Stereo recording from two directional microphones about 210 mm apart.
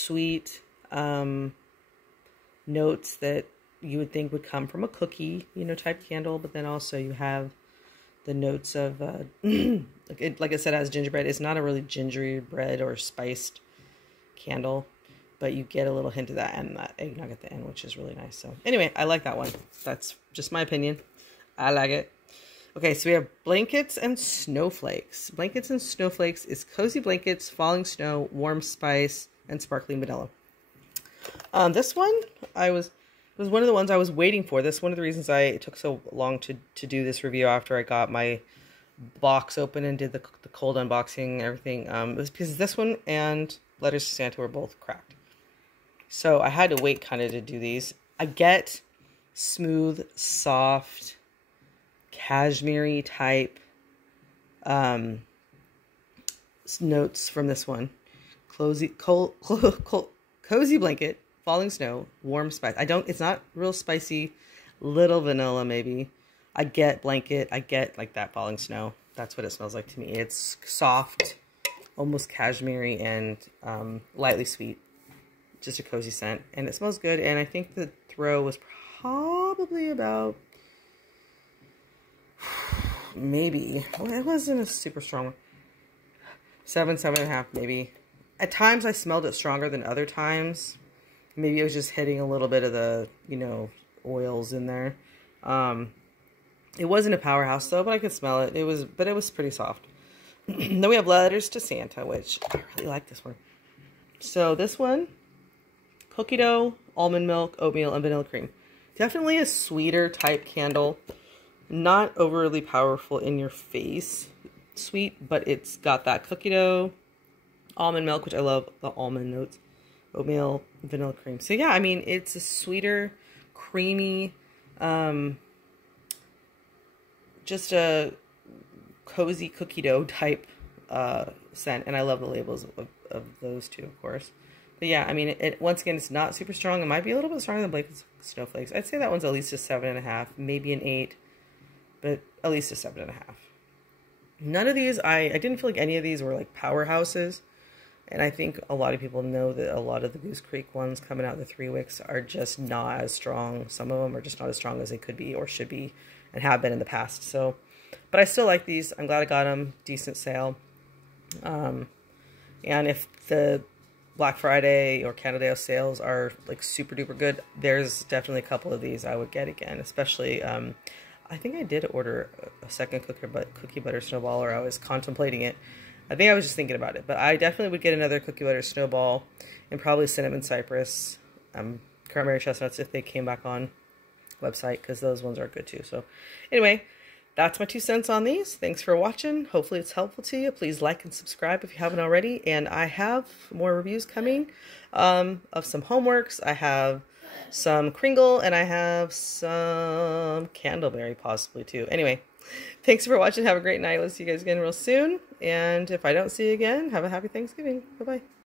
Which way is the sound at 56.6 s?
15° left (ahead or behind).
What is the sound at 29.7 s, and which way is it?
Speech, centre (ahead or behind).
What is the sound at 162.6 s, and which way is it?
Speech, 10° right (ahead or behind).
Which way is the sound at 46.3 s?
Centre (ahead or behind).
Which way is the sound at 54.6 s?
10° left (ahead or behind).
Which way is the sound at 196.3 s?
Centre (ahead or behind).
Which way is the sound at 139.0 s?
10° right (ahead or behind).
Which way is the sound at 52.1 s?
10° left (ahead or behind).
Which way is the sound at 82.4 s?
15° right (ahead or behind).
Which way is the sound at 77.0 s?
10° right (ahead or behind).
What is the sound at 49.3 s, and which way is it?
Speech, 15° left (ahead or behind).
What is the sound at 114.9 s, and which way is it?
Speech, centre (ahead or behind).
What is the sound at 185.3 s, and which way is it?
Speech, 5° right (ahead or behind).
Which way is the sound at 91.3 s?
15° right (ahead or behind).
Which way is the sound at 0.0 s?
10° left (ahead or behind).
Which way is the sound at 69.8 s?
10° right (ahead or behind).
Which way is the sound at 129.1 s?
Centre (ahead or behind).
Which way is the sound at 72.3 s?
10° right (ahead or behind).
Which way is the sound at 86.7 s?
15° right (ahead or behind).